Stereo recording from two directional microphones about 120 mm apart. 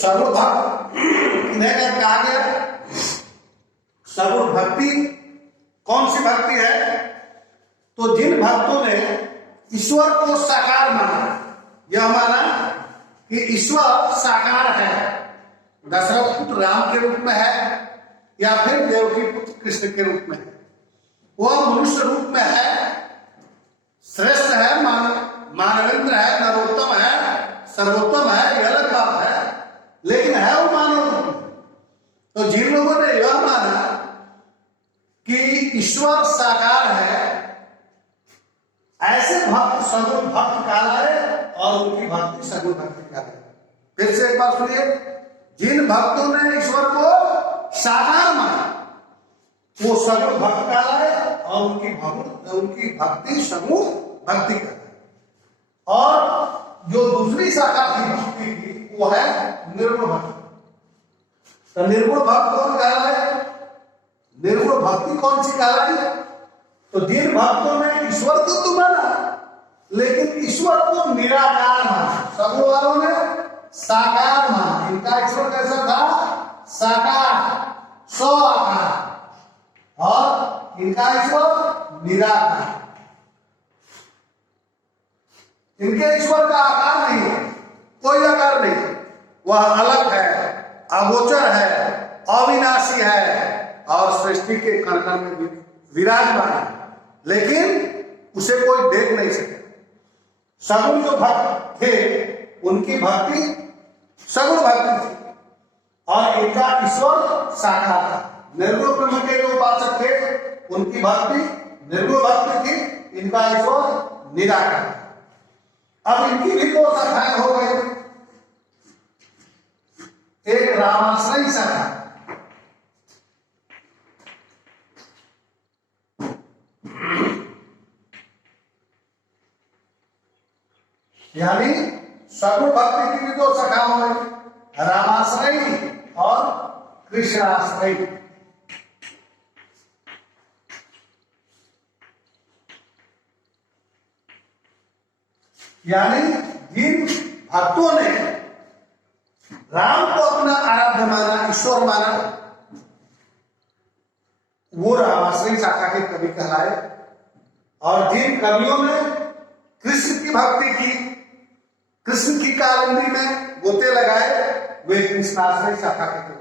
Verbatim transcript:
सर्वभक्त देखा कहा गया सर्वभक्ति कौन सी भक्ति है? तो जिन भक्तों ने ईश्वर को साकार माना, यह माना कि ईश्वर साकार है, दशरथ पुत्र राम के रूप में है या फिर देवकी पुत्र कृष्ण के रूप में है, वह मनुष्य रूप में है, श्रेष्ठ है, मान मानवेंद्र है, नरोत्तम है, सर्वोत्तम है, यह अलग बात है, लेकिन है वो मानव। तो जिन लोगों ने यह माना कि ईश्वर साकार है, ऐसे भक्त सगुण भक्त कहलाए और उनकी भक्ति सगुण भक्ति कहलाए। फिर से एक बार सुनिए, जिन भक्तों ने ईश्वर को साकार माना वो सगुण भक्त कहलाए और उनकी भक्ति उनकी भक्ति सगुण भक्ति कहलाए। और जो दूसरी शाखा की भक्ति की वो है निर्गुण भक्ति। तो निर्गुण भक्त कौन कहलाए? निर्गुण भक्ति कौन सी कहलाई? तो जिन भक्तों ने ईश्वर को तो माना लेकिन ईश्वर को निराकार माना, सगुण वालों ने साकार माना। इनका ईश्वर कैसा था? साकार, सौ आकार, और इनका ईश्वर निराकार। इनके ईश्वर का आकार नहीं है, कोई आकार नहीं, वह अलग है, अगोचर है, अविनाशी है और सृष्टि के कण कण में विराजमान है, लेकिन उसे कोई देख नहीं सके। सगुण जो भक्त थे उनकी भक्ति सगुण भक्ति थी और इनका ईश्वर साकार था। निर्गुण ब्रह्म के जो उपासक थे उनकी भक्ति निर्गुण भक्ति थी, इनका ईश्वर निराकार था। अब इनकी भी दो शाखाएं हो गई, एक रामाश्रयी शाखा यानी सगुण भक्ति की भी दो शाखा हो गई, रामाश्रयी और कृष्णाश्रयी। यानी जिन भक्तों ने राम को अपना आराध्य माना, ईश्वर माना, वो रामाश्रयी शाखा के कवि कहलाए। और जिन कवियों ने कृष्ण की भक्ति की, कृष्ण की कालिंदी में गोते लगाए, वे कृष्णाश्रयी शाखा के कवि।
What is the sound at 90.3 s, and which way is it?
A man's voice, 30° right (ahead or behind).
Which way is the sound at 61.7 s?
30° right (ahead or behind).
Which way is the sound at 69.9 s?
25° right (ahead or behind).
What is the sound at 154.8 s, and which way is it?
A woman's voice, 20° right (ahead or behind).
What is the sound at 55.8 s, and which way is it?
A man's voice, 20° right (ahead or behind).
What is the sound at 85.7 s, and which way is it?
A man's voice, 20° right (ahead or behind).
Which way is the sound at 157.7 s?
20° right (ahead or behind).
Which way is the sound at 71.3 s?
35° right (ahead or behind).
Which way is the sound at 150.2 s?
20° right (ahead or behind).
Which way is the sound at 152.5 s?
20° right (ahead or behind).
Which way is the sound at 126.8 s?
15° right (ahead or behind).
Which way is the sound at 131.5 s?
25° right (ahead or behind).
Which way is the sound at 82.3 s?
20° right (ahead or behind).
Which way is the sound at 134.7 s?
25° right (ahead or behind).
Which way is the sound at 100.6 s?
25° right (ahead or behind).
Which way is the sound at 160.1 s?
25° right (ahead or behind).